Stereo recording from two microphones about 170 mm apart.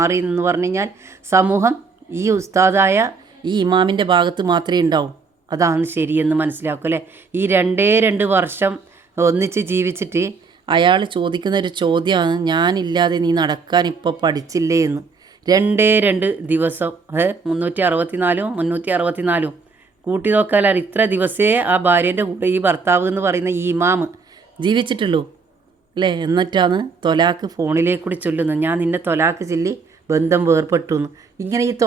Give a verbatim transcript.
മാറിയെന്ന് പറഞ്ഞു കഴിഞ്ഞാൽ സമൂഹം ഈ ഉസ്താദായ ഈ ഇമാമിൻ്റെ ഭാഗത്ത് മാത്രമേ ഉണ്ടാവും. അതാണ് ശരിയെന്ന് മനസ്സിലാക്കും അല്ലേ. ഈ രണ്ടേ രണ്ട് വർഷം ഒന്നിച്ച് ജീവിച്ചിട്ട് അയാൾ ചോദിക്കുന്നൊരു ചോദ്യമാണ്, ഞാനില്ലാതെ നീ നടക്കാൻ ഇപ്പോൾ പഠിച്ചില്ലേ എന്ന്. രണ്ടേ രണ്ട് ദിവസം മുന്നൂറ്റി അറുപത്തി നാലും മുന്നൂറ്റി അറുപത്തി നാലും കൂട്ടി നോക്കാലാണ് ഇത്ര ദിവസമേ ആ ഭാര്യേൻ്റെ കൂടെ ഈ ഭർത്താവ് എന്ന് പറയുന്ന ഈ ഇമാമ് ജീവിച്ചിട്ടുള്ളൂ അല്ലേ. എന്നിട്ടാണ് തൊലാക്ക് ഫോണിലേക്ക് കൂടി ചൊല്ലുന്നത്, ഞാൻ നിന്നെ തൊലാക്ക് ചൊല്ലി ബന്ധം വേർപെട്ടു എന്ന്. ഇങ്ങനെ ഈ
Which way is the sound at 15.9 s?
10° right (ahead or behind).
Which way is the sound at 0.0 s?
15° right (ahead or behind).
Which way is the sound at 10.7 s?
30° right (ahead or behind).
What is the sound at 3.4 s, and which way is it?
A woman's voice, 25° right (ahead or behind).